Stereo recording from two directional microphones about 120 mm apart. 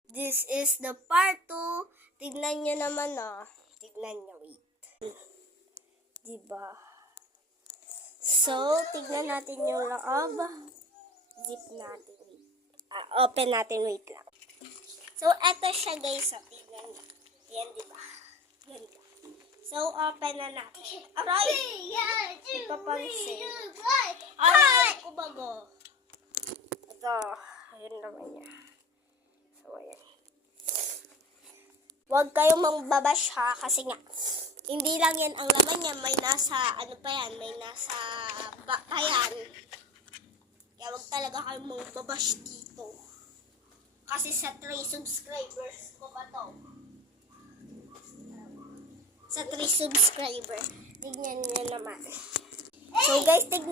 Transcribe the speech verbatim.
This is the part two. Tignan nyo naman, oh. Tignan nyo, wait. Diba? So, tignan natin yung loob. Zip natin, wait. Ah, open natin, wait lang. So, eto siya, guys. So, tignan nyo. Yan, diba? Yan. So, open na natin. Aray! Ipapansin. Ay, kubago. Ito. Ayun naman niya. So, ayan. Huwag kayong mangbabash ha, kasi nga, hindi lang yan ang laman niya, may nasa, ano pa yan, may nasa baka yan. Kaya huwag talaga kayong mangbabash dito. Kasi sa three subscribers ko pa to. Sa three subscriber, tignan niyo naman. So guys, tignan.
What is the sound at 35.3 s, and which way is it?
A woman's voice, 45° right (ahead or behind).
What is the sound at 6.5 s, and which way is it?
Speech, 25° right (ahead or behind).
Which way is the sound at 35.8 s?
35° right (ahead or behind).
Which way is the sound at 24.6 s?
25° right (ahead or behind).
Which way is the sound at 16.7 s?
60° right (ahead or behind).